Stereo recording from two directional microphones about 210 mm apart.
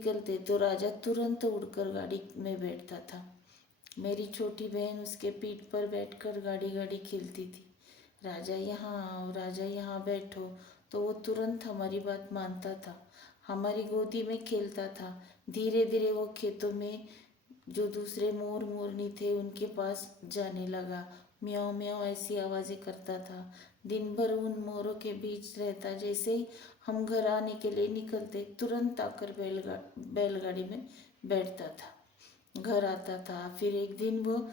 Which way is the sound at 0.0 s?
50° left (ahead or behind).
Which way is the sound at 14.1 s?
50° left (ahead or behind).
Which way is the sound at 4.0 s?
50° left (ahead or behind).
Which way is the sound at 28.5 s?
55° left (ahead or behind).